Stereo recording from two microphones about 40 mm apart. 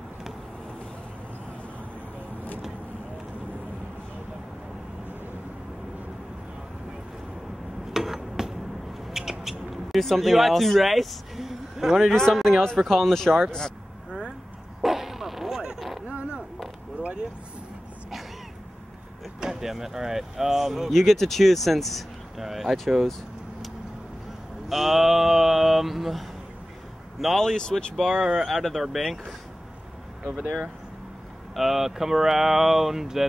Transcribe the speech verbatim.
Do something you else. Want to race? You want to do something else for calling the sharps? Huh? My boy. No, no. What do I do? God damn it! All right. Um, you get to choose since all right. I chose. Um, nollie switch bar out of our bank over there. Uh, come around and.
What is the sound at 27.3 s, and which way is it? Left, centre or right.
Speech, centre.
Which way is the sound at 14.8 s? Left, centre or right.
Centre.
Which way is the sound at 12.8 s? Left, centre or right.
Centre.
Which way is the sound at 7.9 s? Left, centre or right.
Centre.